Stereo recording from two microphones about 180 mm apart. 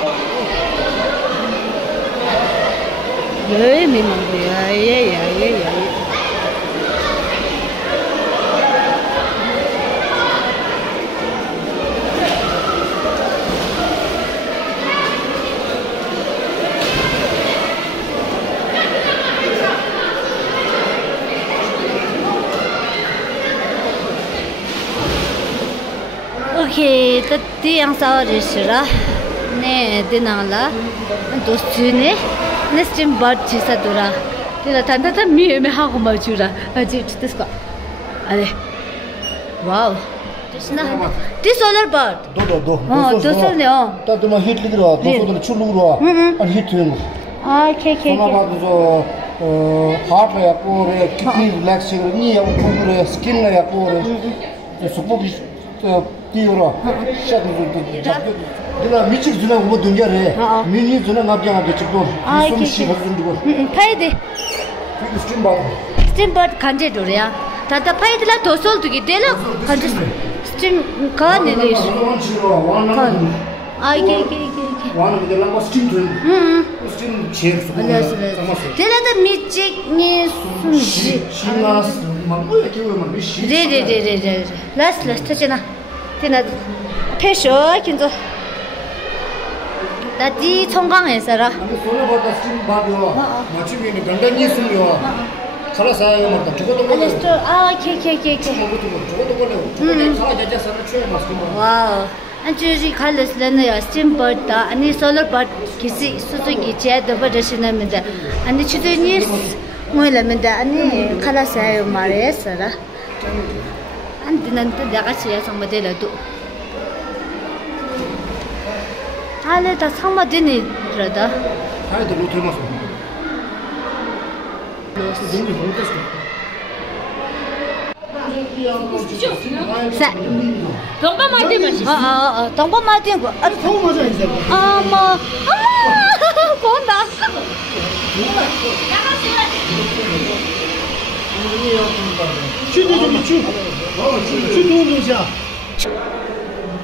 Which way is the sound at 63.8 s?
5° right (ahead or behind).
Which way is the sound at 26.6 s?
5° left (ahead or behind).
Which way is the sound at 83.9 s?
10° left (ahead or behind).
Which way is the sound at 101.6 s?
15° left (ahead or behind).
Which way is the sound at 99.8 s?
20° left (ahead or behind).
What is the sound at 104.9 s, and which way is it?
A woman's voice, 5° left (ahead or behind).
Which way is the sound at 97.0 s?
25° left (ahead or behind).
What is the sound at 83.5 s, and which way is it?
A woman's voice, 5° left (ahead or behind).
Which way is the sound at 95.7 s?
60° left (ahead or behind).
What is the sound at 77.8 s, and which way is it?
A woman's voice, 15° left (ahead or behind).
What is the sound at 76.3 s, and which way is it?
A woman's voice, 5° left (ahead or behind).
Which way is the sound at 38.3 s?
5° left (ahead or behind).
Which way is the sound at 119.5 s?
10° left (ahead or behind).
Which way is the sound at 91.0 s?
Centre (ahead or behind).